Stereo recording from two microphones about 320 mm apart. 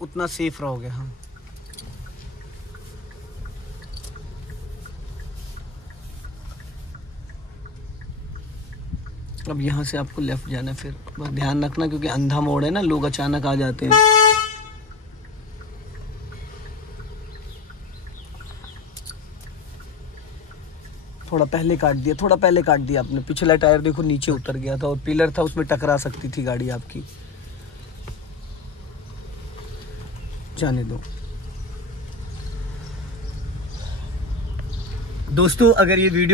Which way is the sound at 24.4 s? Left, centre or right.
Centre.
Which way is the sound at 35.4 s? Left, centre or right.
Right.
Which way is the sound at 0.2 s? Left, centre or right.
Centre.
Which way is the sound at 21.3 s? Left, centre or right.
Centre.